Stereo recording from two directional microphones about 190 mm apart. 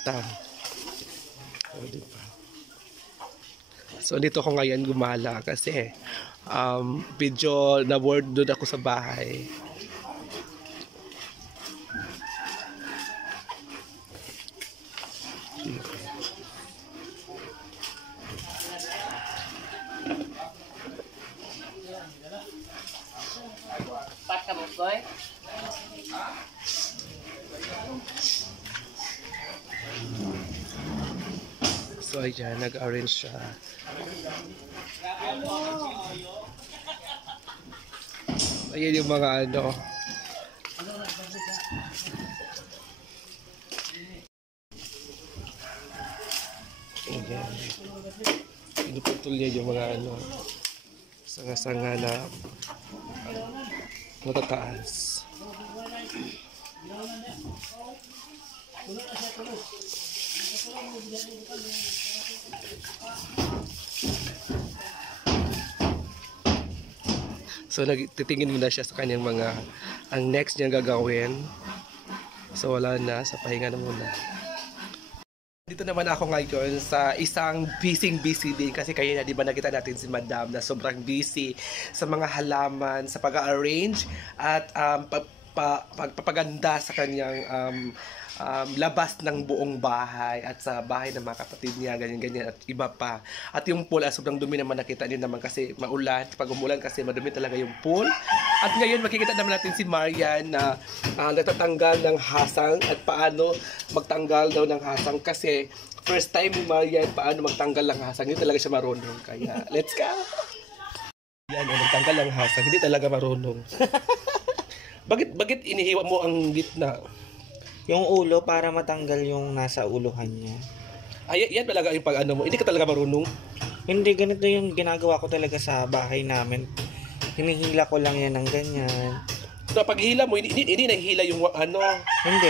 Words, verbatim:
Tan. O, diba? So, dito ko ngayon gumala kasi um, medyo na-bored doon ako sa bahay. Boy? So ayan, nag-arrange siya. Ayan yung mga ano. Ayan. Pinuputol niya yung mga ano. Sanga-sanga na matataas. So nagtitingin muna siya sa kanyang mga ang next niyang gagawin. So wala na, sa pahinga na muna. Dito naman ako ngayon sa isang busy-busy din kasi kayo na, di ba nakita natin si Madam na sobrang busy sa mga halaman, sa pag-arrange at um, pagpapaganda sa kanyang um, um, labas ng buong bahay at sa bahay ng mga kapatid niya, ganyan-ganyan at iba pa. At yung pool, ah, sobrang dumi naman nakita niyo naman kasi maulan. Pag umulan kasi madumi talaga yung pool. At ngayon makikita naman natin si Marian na uh, natatanggal ng hasang at paano magtanggal daw ng hasang kasi first time ni Marian paano magtanggal ng hasang. Hindi talaga siya marunong. Kaya let's go! Yan, oh, magtanggal ng hasang. Hindi talaga marunong. Bakit bakit inihiwa mo ang gitna? Yung ulo para matanggal yung nasa uluhan niya. Ay, yan talaga yung pag-ano mo. Hindi ka talaga marunong? Hindi, ganito yung ginagawa ko talaga sa bahay namin. Hinihila ko lang yan ng ganyan. So, pag hila mo, hindi, hindi nahihila yung ano? Hindi.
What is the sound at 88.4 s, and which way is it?
Speech, 5° right (ahead or behind).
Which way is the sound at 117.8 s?
50° left (ahead or behind).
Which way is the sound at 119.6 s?
50° left (ahead or behind).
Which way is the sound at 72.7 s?
5° right (ahead or behind).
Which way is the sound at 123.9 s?
40° left (ahead or behind).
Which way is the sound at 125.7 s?
35° left (ahead or behind).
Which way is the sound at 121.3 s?
Centre (ahead or behind).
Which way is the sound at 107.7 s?
10° left (ahead or behind).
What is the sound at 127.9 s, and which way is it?
Music, 45° left (ahead or behind).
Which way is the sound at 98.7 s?
5° right (ahead or behind).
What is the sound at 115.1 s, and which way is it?
A man's voice, centre (ahead or behind).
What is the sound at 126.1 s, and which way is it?
Speech, 45° left (ahead or behind).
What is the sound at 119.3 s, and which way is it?
Music, 35° left (ahead or behind).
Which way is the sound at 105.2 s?
5° left (ahead or behind).